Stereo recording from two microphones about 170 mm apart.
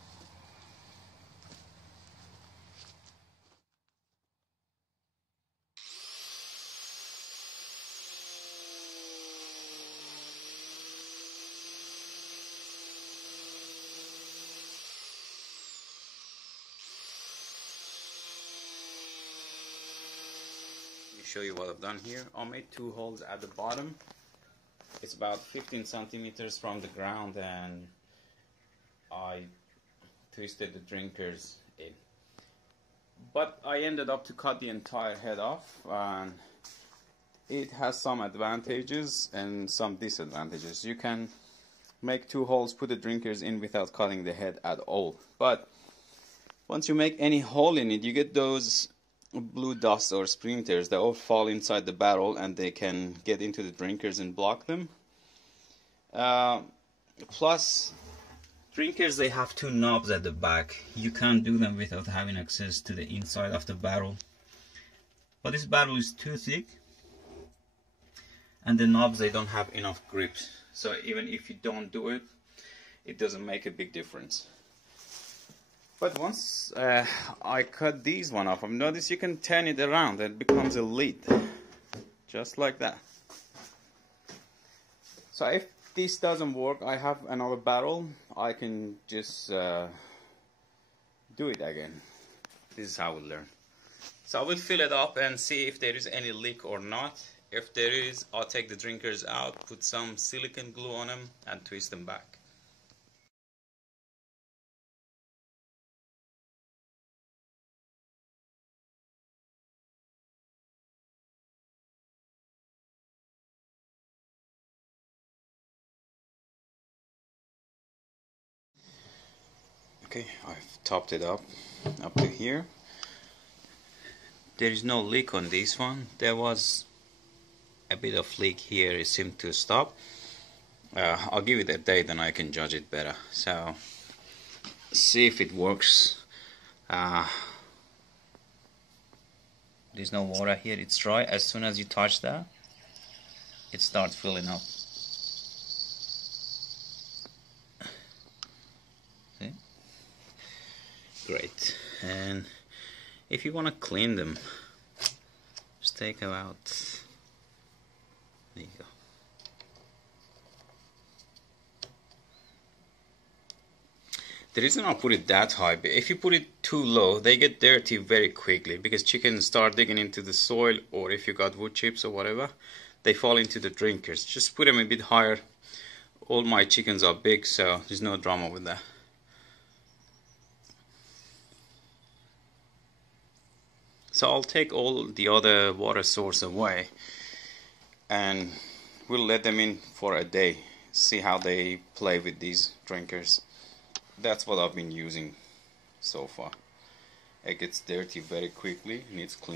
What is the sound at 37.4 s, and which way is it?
Speech, 20° left (ahead or behind).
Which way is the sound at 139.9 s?
20° left (ahead or behind).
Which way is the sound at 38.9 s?
20° left (ahead or behind).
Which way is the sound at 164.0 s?
20° left (ahead or behind).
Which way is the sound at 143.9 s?
20° left (ahead or behind).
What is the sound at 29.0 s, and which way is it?
Speech, 30° left (ahead or behind).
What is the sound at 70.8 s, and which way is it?
Speech, centre (ahead or behind).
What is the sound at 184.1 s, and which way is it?
Speech, 5° left (ahead or behind).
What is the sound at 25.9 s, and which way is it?
Speech, 25° left (ahead or behind).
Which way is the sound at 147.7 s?
15° left (ahead or behind).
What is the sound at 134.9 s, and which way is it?
Speech, 40° left (ahead or behind).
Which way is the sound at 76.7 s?
15° left (ahead or behind).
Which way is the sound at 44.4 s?
10° left (ahead or behind).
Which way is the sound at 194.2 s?
5° left (ahead or behind).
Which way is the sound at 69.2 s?
20° right (ahead or behind).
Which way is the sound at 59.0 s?
20° right (ahead or behind).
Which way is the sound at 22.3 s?
15° left (ahead or behind).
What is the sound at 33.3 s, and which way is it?
Speech, 30° left (ahead or behind).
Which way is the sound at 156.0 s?
10° left (ahead or behind).